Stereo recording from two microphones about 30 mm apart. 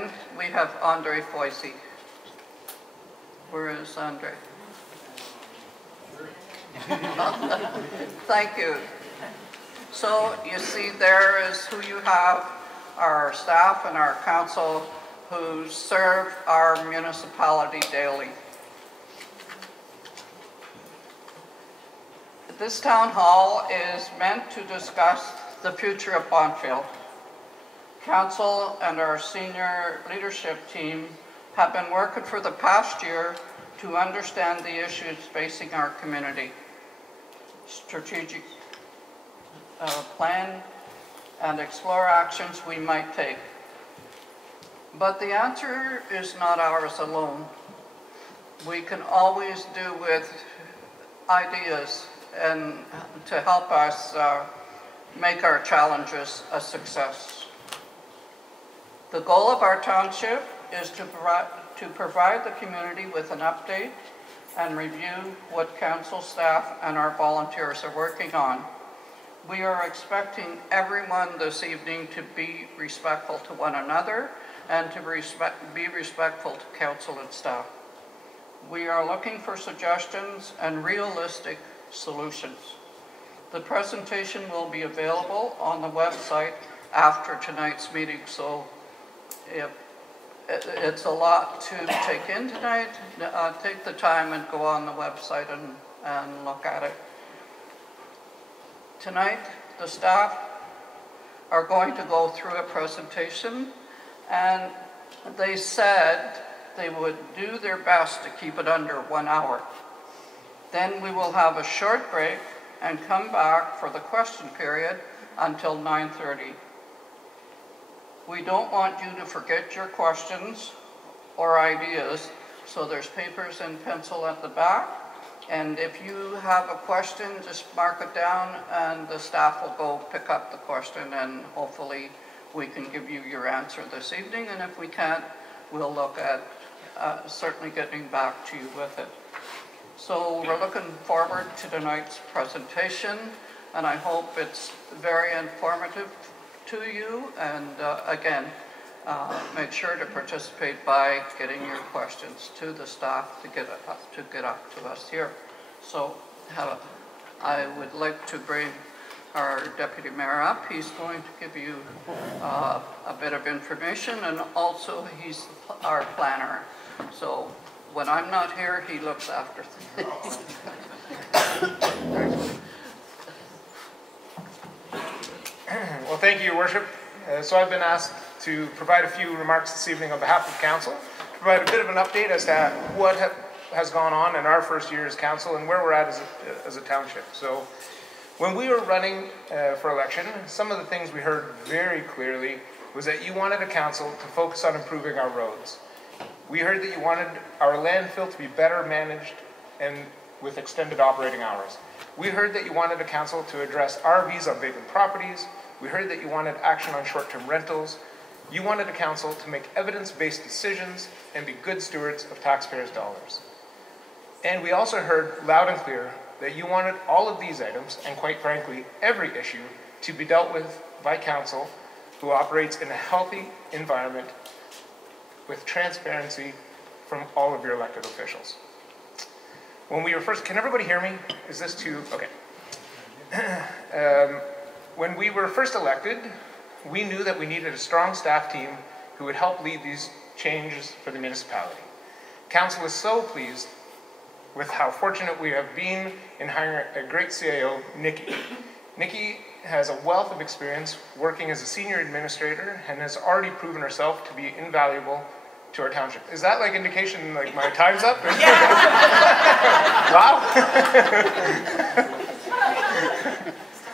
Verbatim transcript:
We have Andre Foisey. Where is Andre? Thank you. So you see there is who you have, our staff and our council who serve our municipality daily. This town hall is meant to discuss the future of Bonfield. Council and our senior leadership team have been working for the past year to understand the issues facing our community. Strategic uh, plan and explore actions we might take. But the answer is not ours alone. We can always do with ideas and to help us uh, make our challenges a success. The goal of our township is to provide, to provide the community with an update and review what council staff and our volunteers are working on. We are expecting everyone this evening to be respectful to one another and to respect, be respectful to council and staff. We are looking for suggestions and realistic solutions. The presentation will be available on the website after tonight's meeting, so if it's a lot to take in tonight, uh, take the time and go on the website and, and look at it. Tonight, the staff are going to go through a presentation, and they said they would do their best to keep it under one hour. Then we will have a short break and come back for the question period until nine thirty. We don't want you to forget your questions or ideas, so there's papers and pencil at the back. And if you have a question, just mark it down and the staff will go pick up the question, and hopefully we can give you your answer this evening. And if we can't, we'll look at uh, certainly getting back to you with it. So we're looking forward to tonight's presentation, and I hope it's very informative to you. And uh, again, uh, make sure to participate by getting your questions to the staff to get up to get up to us here. So have a, I would like to bring our Deputy Mayor up. He's going to give you uh, a bit of information, and also he's our planner. So when I'm not here, he looks after things. Well, thank you, Your Worship. Uh, so I've been asked to provide a few remarks this evening on behalf of Council, provide a bit of an update as to what ha has gone on in our first year as Council and where we're at as a, as a township. So when we were running uh, for election, some of the things we heard very clearly was that you wanted a council to focus on improving our roads. We heard that you wanted our landfill to be better managed and with extended operating hours. We heard that you wanted a council to address R Vs on vacant properties. We heard that you wanted action on short-term rentals. You wanted a council to make evidence-based decisions and be good stewards of taxpayers' dollars. And we also heard loud and clear that you wanted all of these items, and quite frankly, every issue, to be dealt with by council who operates in a healthy environment with transparency from all of your elected officials. When we were first, can everybody hear me? Is this too, okay. um, when we were first elected, we knew that we needed a strong staff team who would help lead these changes for the municipality. Council is so pleased with how fortunate we have been in hiring a great C I O, Nikki. Nikki has a wealth of experience working as a senior administrator and has already proven herself to be invaluable to our township. Is that like indication like my time's up? Yeah. Wow.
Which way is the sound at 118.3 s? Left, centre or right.
Centre.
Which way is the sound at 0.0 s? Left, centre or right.
Centre.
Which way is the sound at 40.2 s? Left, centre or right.
Centre.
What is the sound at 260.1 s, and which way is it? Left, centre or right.
Speech, centre.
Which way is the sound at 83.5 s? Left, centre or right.
Centre.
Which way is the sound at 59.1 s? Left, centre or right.
Centre.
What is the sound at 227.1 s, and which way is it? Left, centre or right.
Speech, left.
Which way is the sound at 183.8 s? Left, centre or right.
Centre.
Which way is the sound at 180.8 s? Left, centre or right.
Centre.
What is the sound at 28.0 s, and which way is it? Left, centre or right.
Speech, centre.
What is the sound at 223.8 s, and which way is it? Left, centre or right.
Speech, centre.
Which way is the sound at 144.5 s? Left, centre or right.
Centre.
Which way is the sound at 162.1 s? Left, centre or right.
Centre.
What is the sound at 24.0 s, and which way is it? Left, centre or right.
Speech, centre.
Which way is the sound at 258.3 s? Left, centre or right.
Centre.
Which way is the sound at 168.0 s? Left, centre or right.
Centre.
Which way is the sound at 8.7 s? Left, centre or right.
Centre.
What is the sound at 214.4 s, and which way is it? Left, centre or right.
Speech, centre.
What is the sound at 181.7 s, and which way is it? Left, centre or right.
Speech, centre.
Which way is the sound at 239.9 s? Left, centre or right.
Centre.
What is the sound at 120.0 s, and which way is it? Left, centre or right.
A woman's voice, centre.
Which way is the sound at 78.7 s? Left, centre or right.
Centre.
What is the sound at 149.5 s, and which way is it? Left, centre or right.
Speech, centre.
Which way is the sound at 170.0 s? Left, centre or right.
Centre.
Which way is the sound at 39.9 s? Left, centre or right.
Centre.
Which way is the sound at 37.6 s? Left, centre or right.
Centre.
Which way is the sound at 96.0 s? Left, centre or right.
Centre.